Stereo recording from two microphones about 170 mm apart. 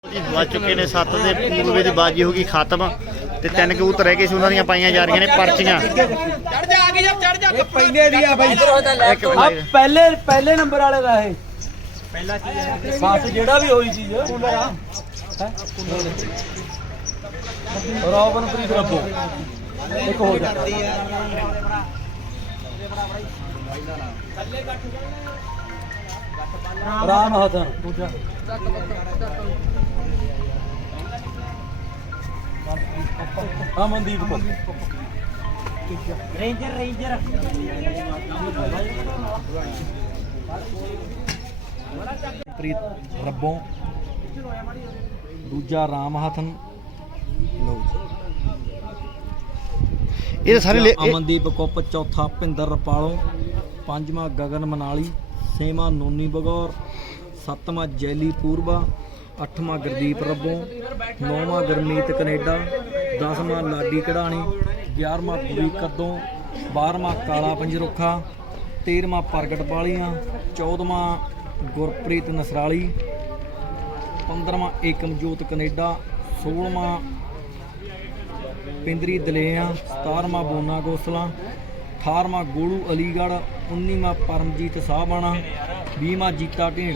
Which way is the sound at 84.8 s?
45° right (ahead or behind).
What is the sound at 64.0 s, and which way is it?
A man's voice, 35° right (ahead or behind).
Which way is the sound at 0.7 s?
Centre (ahead or behind).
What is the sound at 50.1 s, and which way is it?
A man's voice, 20° right (ahead or behind).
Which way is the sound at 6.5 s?
90° right.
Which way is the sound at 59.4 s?
50° right (ahead or behind).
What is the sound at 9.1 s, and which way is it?
Speech, 5° right (ahead or behind).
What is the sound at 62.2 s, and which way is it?
A man's voice, 50° right (ahead or behind).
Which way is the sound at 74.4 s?
50° right (ahead or behind).